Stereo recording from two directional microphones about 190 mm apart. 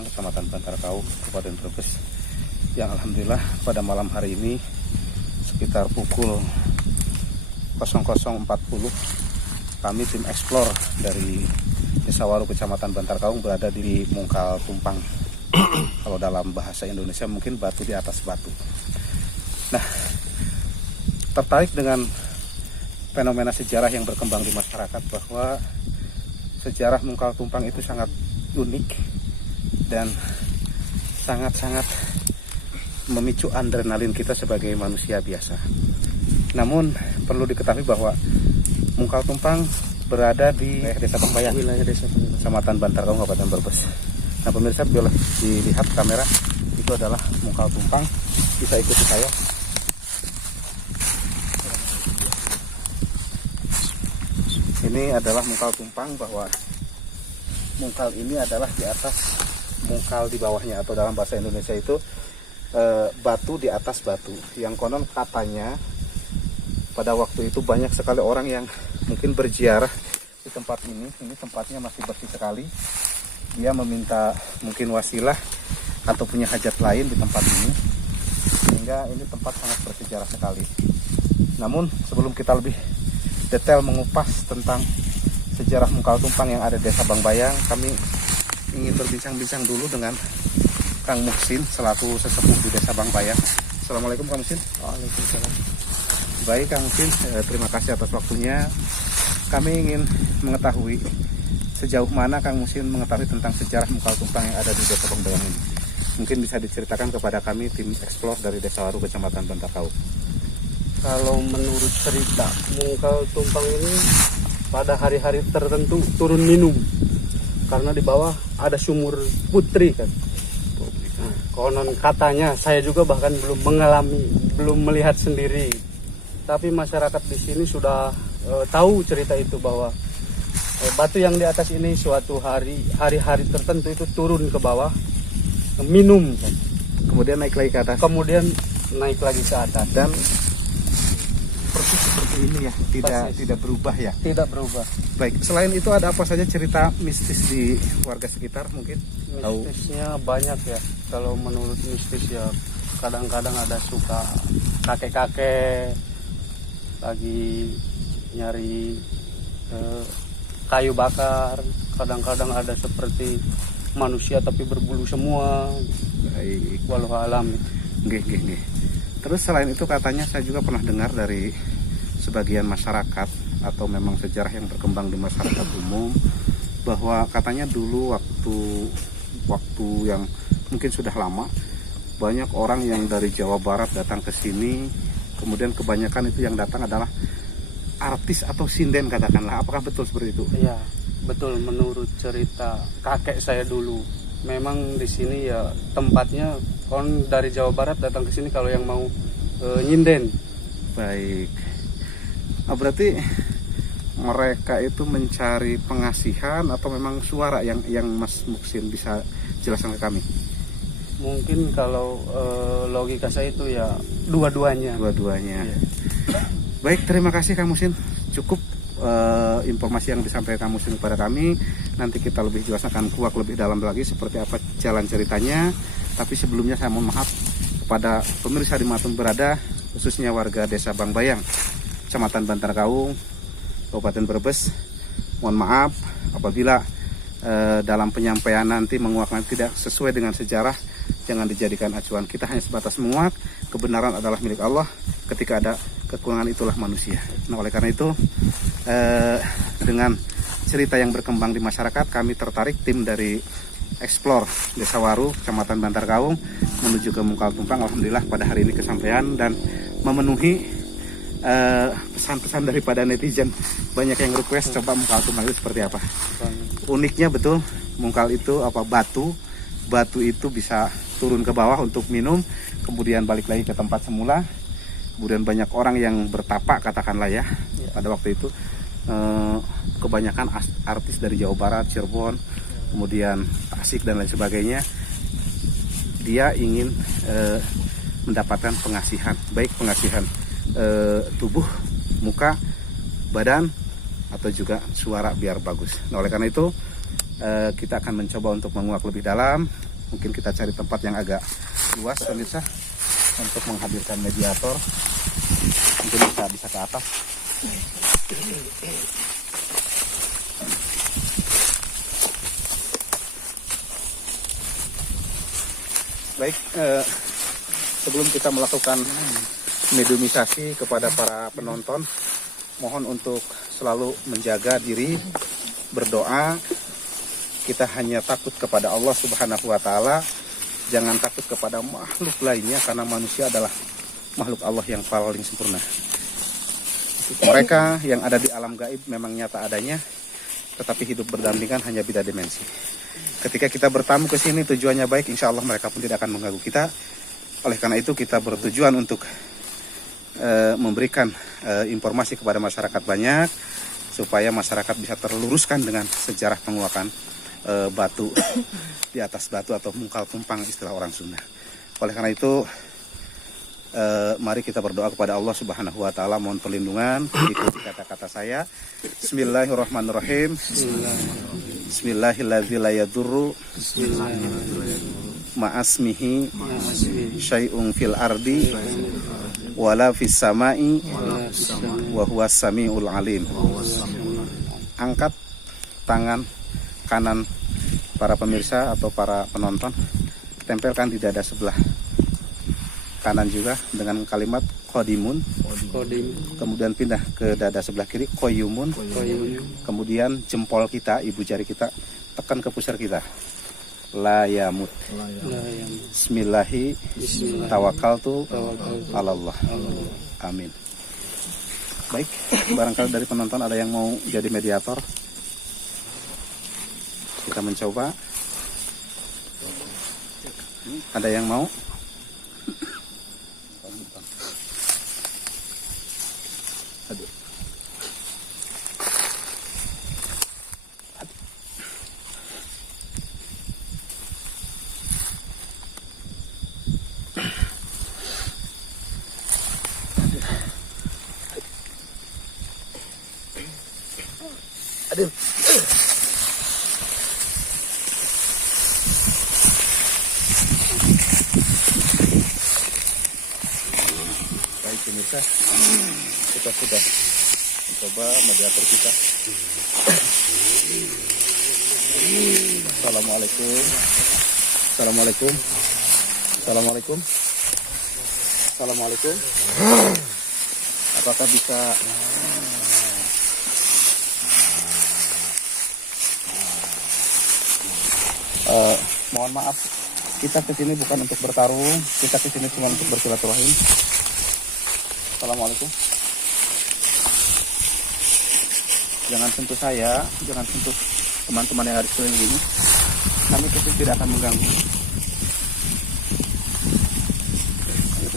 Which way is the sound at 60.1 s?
5° left (ahead or behind).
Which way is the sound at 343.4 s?
Centre (ahead or behind).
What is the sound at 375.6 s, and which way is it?
Speech, centre (ahead or behind).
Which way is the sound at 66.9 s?
5° left (ahead or behind).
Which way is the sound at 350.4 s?
Centre (ahead or behind).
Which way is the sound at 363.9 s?
Centre (ahead or behind).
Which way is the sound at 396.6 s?
Centre (ahead or behind).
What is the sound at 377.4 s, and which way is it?
Speech, centre (ahead or behind).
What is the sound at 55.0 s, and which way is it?
Speech, centre (ahead or behind).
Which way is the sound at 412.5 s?
30° left (ahead or behind).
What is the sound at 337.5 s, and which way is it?
Speech, centre (ahead or behind).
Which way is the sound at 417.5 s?
Centre (ahead or behind).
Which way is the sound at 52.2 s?
10° left (ahead or behind).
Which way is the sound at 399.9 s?
5° left (ahead or behind).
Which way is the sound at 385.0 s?
Centre (ahead or behind).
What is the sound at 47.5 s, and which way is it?
Speech, 40° left (ahead or behind).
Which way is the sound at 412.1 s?
10° left (ahead or behind).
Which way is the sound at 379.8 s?
Centre (ahead or behind).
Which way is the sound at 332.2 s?
5° left (ahead or behind).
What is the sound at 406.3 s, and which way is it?
Speech, 5° left (ahead or behind).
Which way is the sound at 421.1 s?
Centre (ahead or behind).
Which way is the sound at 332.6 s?
5° right (ahead or behind).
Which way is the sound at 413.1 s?
5° right (ahead or behind).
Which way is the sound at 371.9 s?
Centre (ahead or behind).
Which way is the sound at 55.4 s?
15° right (ahead or behind).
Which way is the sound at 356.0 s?
Centre (ahead or behind).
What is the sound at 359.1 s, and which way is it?
Speech, centre (ahead or behind).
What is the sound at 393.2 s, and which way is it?
Speech, centre (ahead or behind).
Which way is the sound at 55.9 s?
Centre (ahead or behind).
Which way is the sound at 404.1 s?
10° left (ahead or behind).